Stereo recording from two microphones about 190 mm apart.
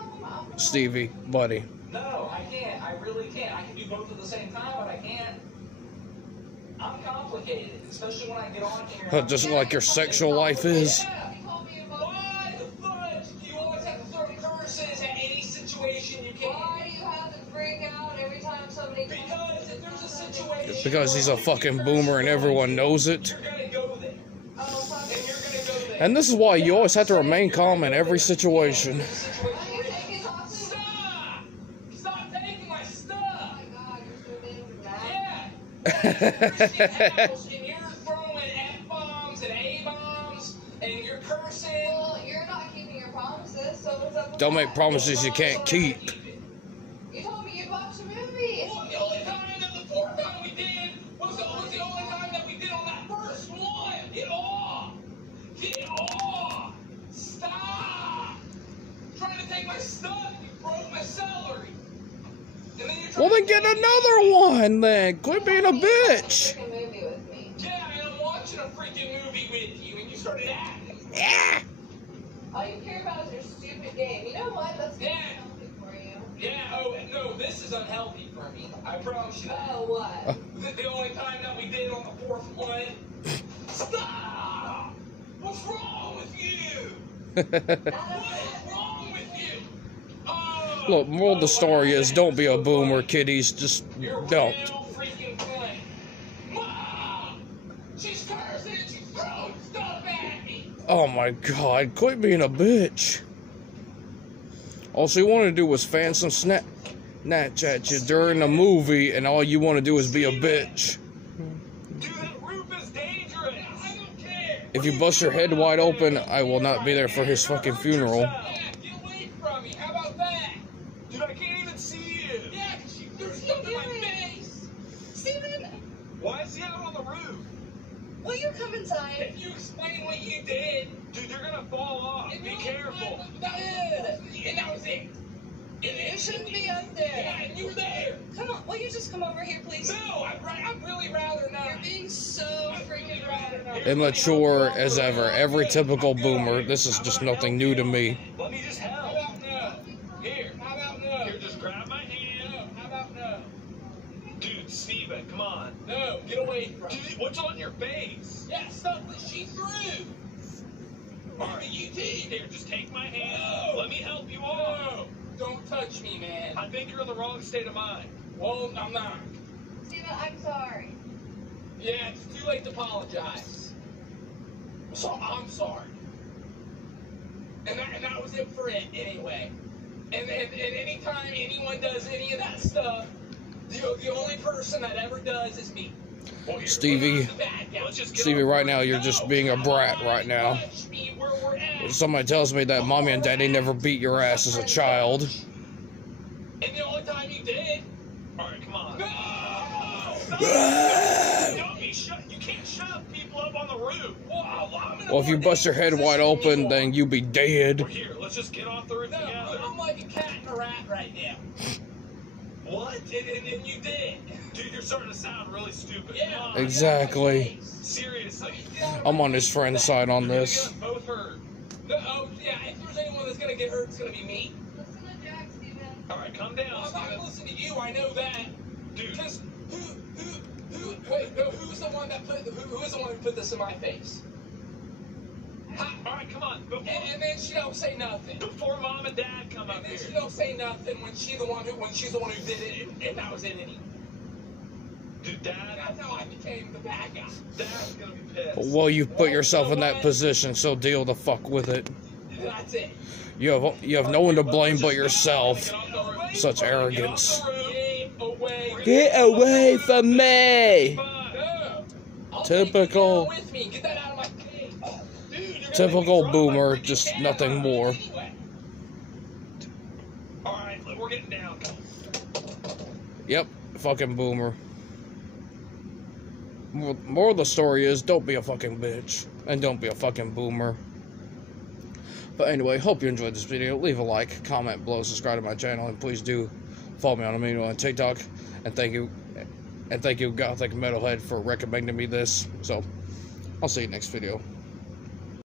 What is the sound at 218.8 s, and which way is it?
Speech, 40° left (ahead or behind).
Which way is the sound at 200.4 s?
40° left (ahead or behind).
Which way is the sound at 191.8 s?
35° left (ahead or behind).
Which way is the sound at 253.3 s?
40° left (ahead or behind).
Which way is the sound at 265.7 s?
35° left (ahead or behind).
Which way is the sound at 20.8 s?
40° left (ahead or behind).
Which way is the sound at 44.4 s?
45° left (ahead or behind).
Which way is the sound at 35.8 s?
40° left (ahead or behind).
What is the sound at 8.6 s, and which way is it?
Speech, 40° left (ahead or behind).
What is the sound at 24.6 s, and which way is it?
A man's voice, 45° left (ahead or behind).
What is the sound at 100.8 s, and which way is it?
Speech, 45° left (ahead or behind).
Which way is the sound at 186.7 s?
35° left (ahead or behind).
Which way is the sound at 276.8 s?
35° left (ahead or behind).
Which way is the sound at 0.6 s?
40° left (ahead or behind).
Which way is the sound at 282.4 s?
45° left (ahead or behind).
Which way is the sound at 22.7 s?
40° left (ahead or behind).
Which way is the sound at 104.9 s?
50° left (ahead or behind).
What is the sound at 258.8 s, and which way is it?
Speech, 35° left (ahead or behind).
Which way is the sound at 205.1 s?
35° left (ahead or behind).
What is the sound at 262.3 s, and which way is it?
Speech, 35° left (ahead or behind).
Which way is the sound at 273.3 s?
35° left (ahead or behind).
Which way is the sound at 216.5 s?
35° left (ahead or behind).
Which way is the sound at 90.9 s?
45° left (ahead or behind).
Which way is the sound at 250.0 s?
40° left (ahead or behind).